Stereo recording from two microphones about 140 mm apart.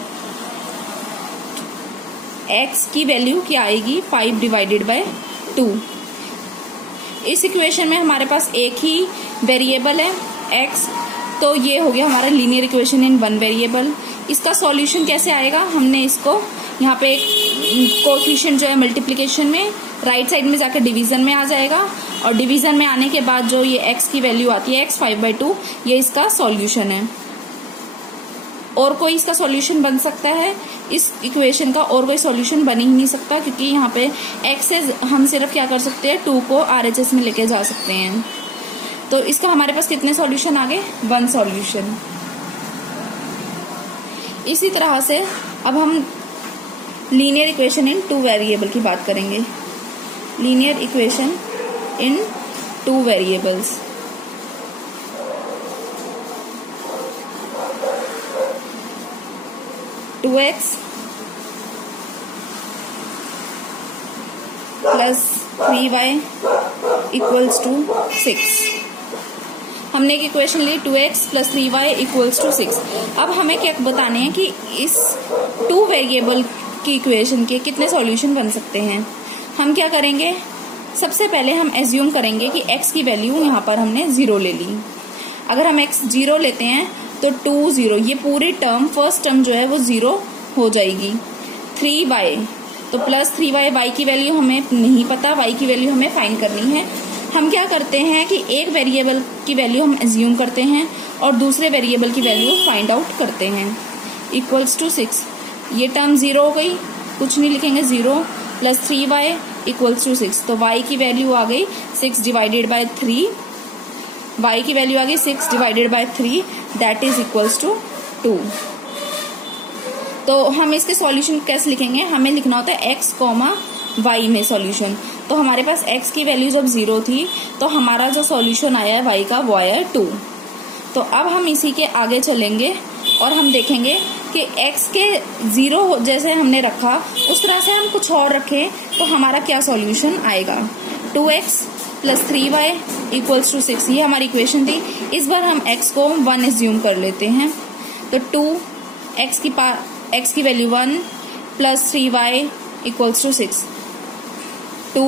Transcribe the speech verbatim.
x की value क्या आएगी, फाइव डिवाइडेड बाय टू। इस इक्वेशन में हमारे पास एक ही वेरिएबल है x, तो ये हो गया हमारा linear equation in one variable. इसका सॉल्यूशन कैसे आएगा, हमने इसको यहाँ पे कोएफिशिएंट जो है मल्टीप्लिकेशन में राइट साइड में जाकर डिवीजन में आ जाएगा, और डिवीजन में आने के बाद जो ये x की वैल्यू आती है x फाइव बाई टू, ये इसका सॉल्यूशन है। और कोई इसका सॉल्यूशन बन सकता है इस इक्वेशन का, और कोई सॉल्यूशन बन ही नहीं सकता, क्योंकि यहाँ पे x से हम सिर्फ क्या कर सकते हैं, टू को आर एच एस में लेके जा सकते हैं। तो इसका हमारे पास कितने सॉल्यूशन आ गए, वन सॉल्यूशन। इसी तरह से अब हम linear equation in two variable की बात करेंगे। Linear equation in two variables, to x plus three Y equals to six. हमने एक equation Lee to x plus three Y equals to six. अब हमें क्या बताने हैं कि इस टू वेरिएबल की इक्वेशन के कितने सॉल्यूशन बन सकते हैं। हम क्या करेंगे, सबसे पहले हम एज्यूम करेंगे कि x की वैल्यू यहाँ पर हमने जीरो ले ली। अगर हम x जीरो लेते हैं तो टू जीरो, ये पूरी टर्म फर्स्ट टर्म जो है वो जीरो हो जाएगी। थ्री वाई तो प्लस थ्री वाई, वाई की वैल्यू हमें नहीं पता, वाई की वैल्यू हमें फाइंड करनी है। हम क्या करते हैं कि एक वेरिएबल की वैल्यू हम एज्यूम करते हैं और दूसरे वेरिएबल की वैल्यू फाइंड आउट करते हैं। इक्वल्स टू सिक्स, ये टर्म जीरो हो गई, कुछ नहीं लिखेंगे, zero plus three Y equals to six. तो y की वैल्यू आ गई six divided by three, y की वैल्यू आ गई six divided by three, that is equals to to. तो हम इसके सॉल्यूशन कैसे लिखेंगे, हमें लिखना होता है x कॉमा y में सॉल्यूशन। तो हमारे पास x की वैल्यू जब जीरो थी तो हमारा जो सॉल्यूशन आया है y का वो आया है टू। तो अब हम इसी के आगे चलेंगे और हम देखेंगे कि x के जीरो जैसे हमने रखा उस तरह से हम कुछ और रखें तो हमारा क्या सॉल्यूशन आएगा। To x plus three Y equals to six, ये हमारी इक्वेशन थी। इस बार हम x को वन एज्यूम कर लेते हैं। तो टू एक्स की पा x की value one plus three Y equals to six.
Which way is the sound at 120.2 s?
60° right (ahead or behind).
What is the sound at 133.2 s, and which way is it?
A woman's voice, 50° right (ahead or behind).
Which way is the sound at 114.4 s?
45° right (ahead or behind).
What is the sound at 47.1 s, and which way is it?
Speech, 55° right (ahead or behind).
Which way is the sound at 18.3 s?
50° right (ahead or behind).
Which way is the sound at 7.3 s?
55° right (ahead or behind).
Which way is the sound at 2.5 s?
55° right (ahead or behind).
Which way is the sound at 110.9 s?
50° right (ahead or behind).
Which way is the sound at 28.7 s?
50° right (ahead or behind).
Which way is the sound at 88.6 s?
55° right (ahead or behind).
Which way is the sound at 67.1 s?
60° right (ahead or behind).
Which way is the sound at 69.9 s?
50° right (ahead or behind).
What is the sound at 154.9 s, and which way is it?
A woman's voice, 55° right (ahead or behind).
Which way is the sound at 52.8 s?
50° right (ahead or behind).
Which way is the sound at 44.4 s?
50° right (ahead or behind).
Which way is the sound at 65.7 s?
55° right (ahead or behind).